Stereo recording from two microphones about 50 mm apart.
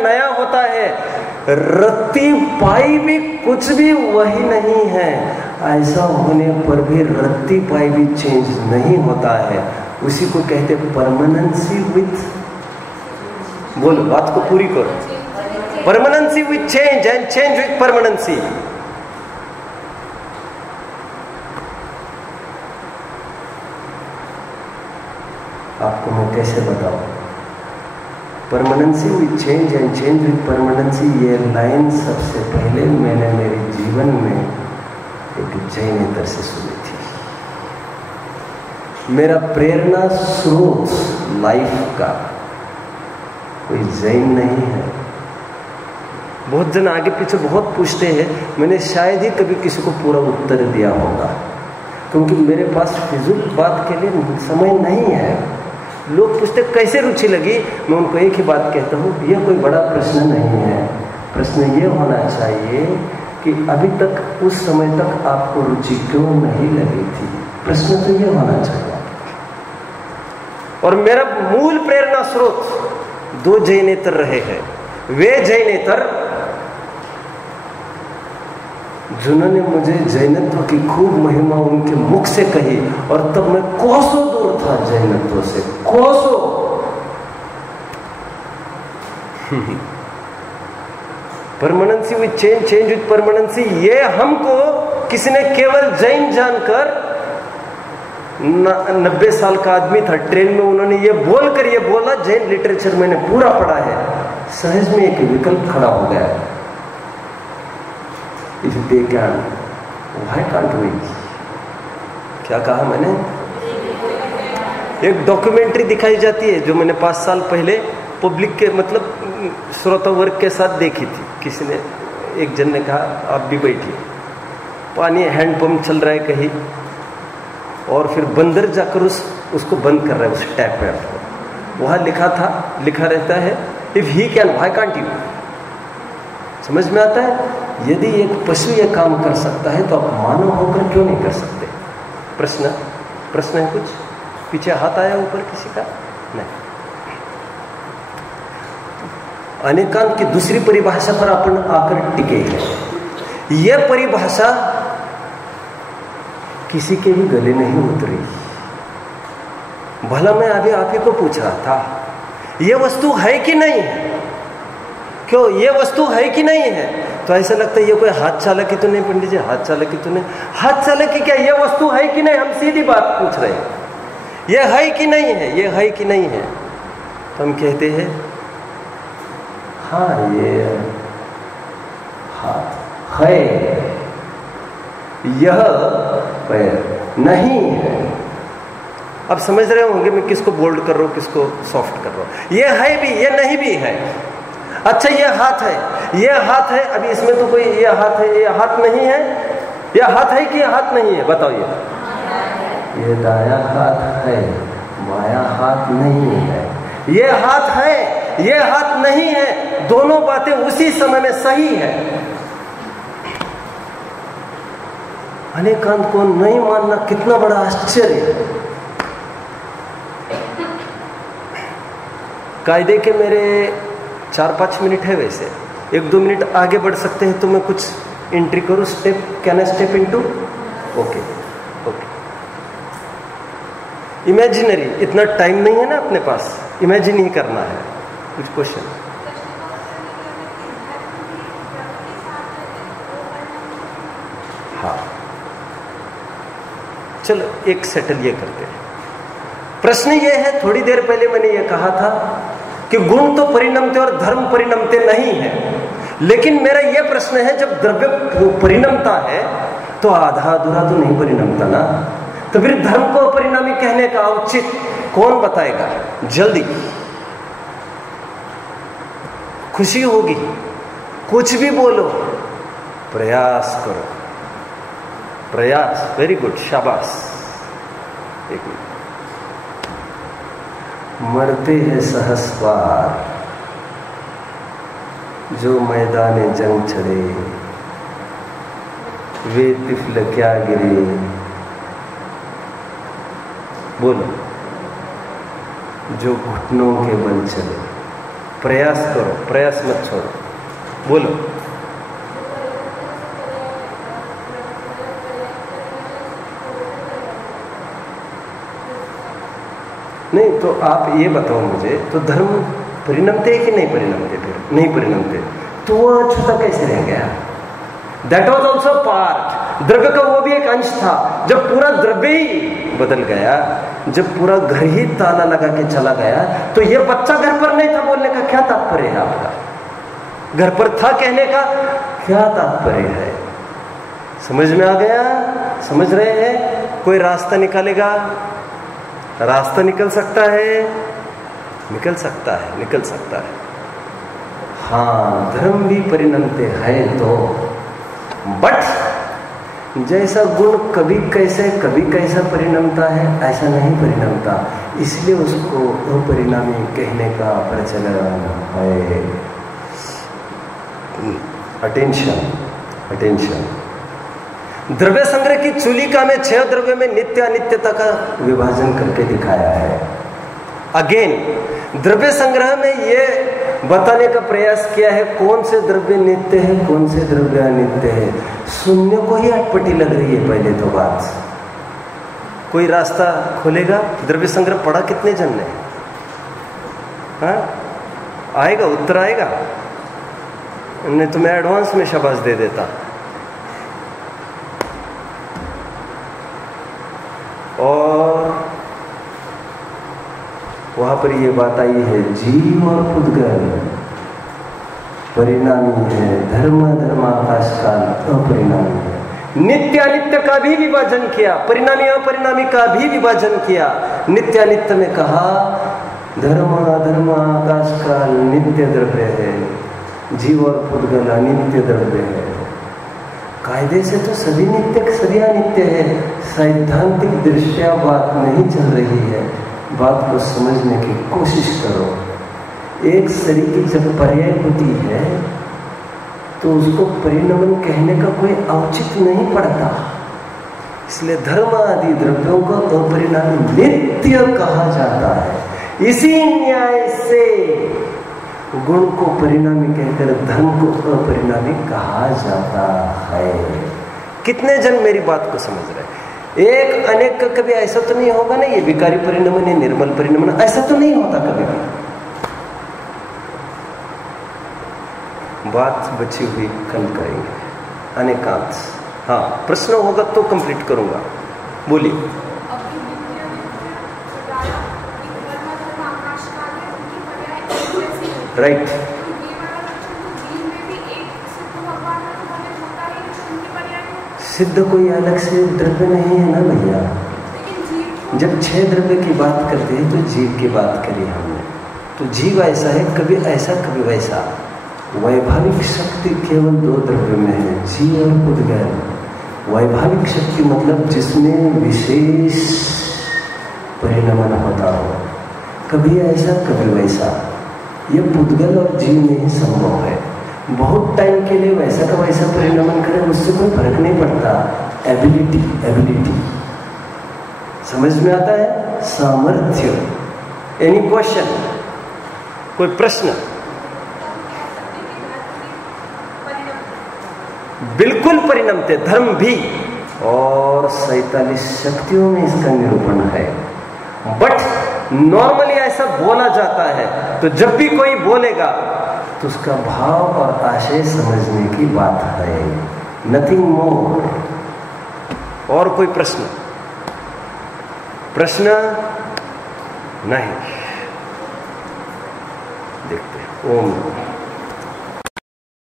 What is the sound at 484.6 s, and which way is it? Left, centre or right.
Speech, centre.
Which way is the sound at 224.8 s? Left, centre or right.
Centre.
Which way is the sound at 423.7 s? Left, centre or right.
Centre.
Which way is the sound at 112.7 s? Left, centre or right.
Centre.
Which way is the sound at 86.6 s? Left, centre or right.
Centre.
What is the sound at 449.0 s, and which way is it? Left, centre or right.
A man's voice, centre.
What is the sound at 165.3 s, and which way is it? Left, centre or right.
A man's voice, centre.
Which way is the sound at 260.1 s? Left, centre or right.
Centre.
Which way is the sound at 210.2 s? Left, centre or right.
Centre.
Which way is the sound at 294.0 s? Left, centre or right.
Left.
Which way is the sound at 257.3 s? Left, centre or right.
Centre.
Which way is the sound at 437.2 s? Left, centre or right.
Centre.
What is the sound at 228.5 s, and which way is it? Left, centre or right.
A man's voice, centre.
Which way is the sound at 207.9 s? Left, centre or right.
Right.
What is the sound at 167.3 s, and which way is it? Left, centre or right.
A man's voice, centre.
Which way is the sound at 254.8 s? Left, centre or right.
Centre.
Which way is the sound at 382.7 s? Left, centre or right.
Centre.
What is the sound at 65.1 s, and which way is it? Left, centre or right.
A man's voice, centre.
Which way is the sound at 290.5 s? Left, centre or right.
Centre.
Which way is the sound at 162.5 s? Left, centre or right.
Centre.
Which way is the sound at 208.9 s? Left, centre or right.
Right.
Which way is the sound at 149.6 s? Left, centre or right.
Centre.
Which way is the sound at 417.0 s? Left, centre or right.
Centre.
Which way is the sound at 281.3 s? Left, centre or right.
Centre.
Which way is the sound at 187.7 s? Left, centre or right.
Centre.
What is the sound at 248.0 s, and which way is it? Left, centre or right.
Speech, right.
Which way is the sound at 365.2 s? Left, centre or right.
Centre.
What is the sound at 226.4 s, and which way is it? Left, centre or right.
A man's voice, centre.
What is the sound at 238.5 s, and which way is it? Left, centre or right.
Speech, right.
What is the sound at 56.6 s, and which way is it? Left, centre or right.
Speech, centre.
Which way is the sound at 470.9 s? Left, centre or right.
Centre.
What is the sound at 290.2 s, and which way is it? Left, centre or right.
A man's voice, right.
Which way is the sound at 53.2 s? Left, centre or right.
Right.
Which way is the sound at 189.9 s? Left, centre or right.
Centre.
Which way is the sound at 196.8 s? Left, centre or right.
Centre.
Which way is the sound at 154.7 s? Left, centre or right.
Centre.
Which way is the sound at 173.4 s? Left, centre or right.
Centre.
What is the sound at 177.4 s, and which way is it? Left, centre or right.
A man's voice, centre.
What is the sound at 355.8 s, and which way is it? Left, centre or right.
A man's voice, centre.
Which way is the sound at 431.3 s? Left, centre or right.
Right.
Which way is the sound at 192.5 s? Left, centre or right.
Centre.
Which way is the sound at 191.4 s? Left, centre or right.
Right.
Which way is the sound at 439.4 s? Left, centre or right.
Centre.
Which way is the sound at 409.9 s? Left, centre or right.
Centre.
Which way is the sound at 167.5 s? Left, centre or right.
Centre.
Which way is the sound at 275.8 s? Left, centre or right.
Right.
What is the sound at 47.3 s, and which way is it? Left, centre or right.
A man's voice, centre.